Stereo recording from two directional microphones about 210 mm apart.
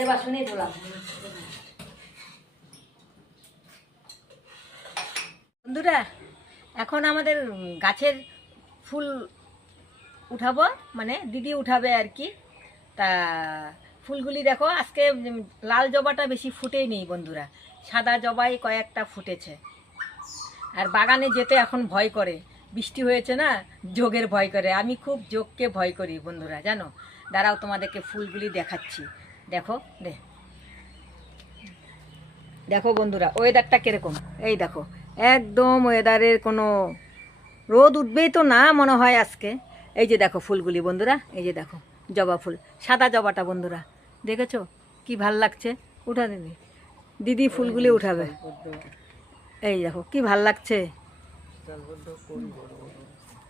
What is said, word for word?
বাসনই ধোলাম। বন্ধুরা এখন আমাদের গাছের ফুল উঠাবো, মানে দিদি উঠাবে আর কি। তা ফুলগুলি দেখো আজকে লাল জবাটা বেশি ফুটেই নেই বন্ধুরা, সাদা জবাই কয়েকটা ফুটেছে। আর বাগানে যেতে এখন ভয় করে, বৃষ্টি হয়েছে না, যোগের ভয় করে। আমি খুব যোগকে ভয় করি বন্ধুরা জানো। দাঁড়াও তোমাদেরকে ফুলগুলি দেখাচ্ছি। দেখো দে দেখো বন্ধুরা ওয়েদারটা কিরকম, এই দেখো একদম ওয়েদারের কোনো রোদ উঠবেই তো না মনে হয় আজকে। এই যে দেখো ফুলগুলি বন্ধুরা, এই যে দেখো জবা ফুল, সাদা জবাটা বন্ধুরা দেখেছো কি ভাল লাগছে। উঠা দিদি দিদি ফুলগুলি উঠাবে, এই দেখো কি ভাল লাগছে।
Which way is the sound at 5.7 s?
Centre (ahead or behind).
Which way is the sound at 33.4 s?
15° right (ahead or behind).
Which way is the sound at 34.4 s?
Centre (ahead or behind).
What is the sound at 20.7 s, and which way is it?
Speech, 5° right (ahead or behind).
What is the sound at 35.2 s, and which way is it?
Speech, 15° left (ahead or behind).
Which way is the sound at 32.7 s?
40° right (ahead or behind).